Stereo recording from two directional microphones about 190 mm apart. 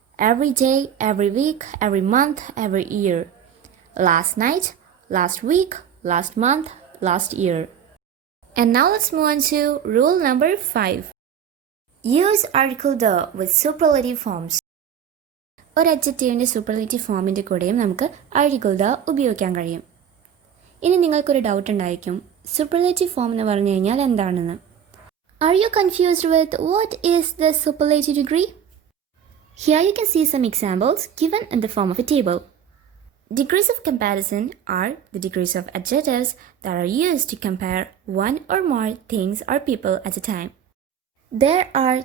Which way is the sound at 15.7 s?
50° right (ahead or behind).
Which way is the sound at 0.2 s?
40° right (ahead or behind).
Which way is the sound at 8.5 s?
50° right (ahead or behind).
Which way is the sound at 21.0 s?
35° right (ahead or behind).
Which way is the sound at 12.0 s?
30° right (ahead or behind).